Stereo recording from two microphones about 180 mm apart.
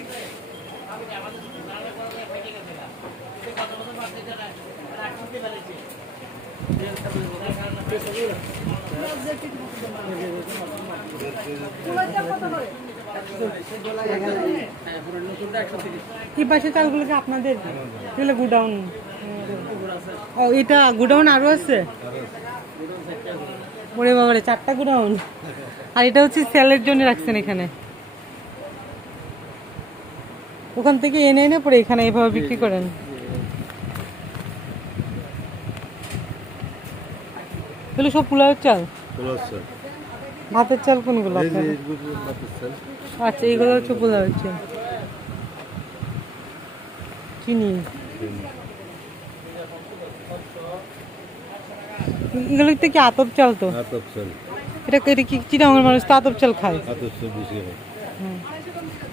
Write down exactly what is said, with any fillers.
এই পাশে চালগুলো কি আপনাদের গোডাউন? ও এটা গোডাউন আরো আছে? ওরে বাবারে, চারটা গোডাউন। আর এটা হচ্ছে সেলের জন্য রাখছেন এখানে, ওখান থেকে এনে এনে পরে এখানে এভাবে বিক্রি করেন। এগুলো সব পোলাওয়ের চাল? ভাতের চাল কোনগুলো? আচ্ছা, এইগুলো হচ্ছে পোলাওয়ের চাল। চিনি, এগুলো কি আতপ চাল? তো এটা কি চিটাগাঙ্গের মানুষ তো আতপ চাল খায়?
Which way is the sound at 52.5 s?
10° right (ahead or behind).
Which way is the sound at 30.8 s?
30° right (ahead or behind).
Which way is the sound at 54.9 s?
Centre (ahead or behind).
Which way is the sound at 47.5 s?
20° right (ahead or behind).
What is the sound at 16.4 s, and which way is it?
A woman's voice, 55° right (ahead or behind).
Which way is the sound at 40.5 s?
20° right (ahead or behind).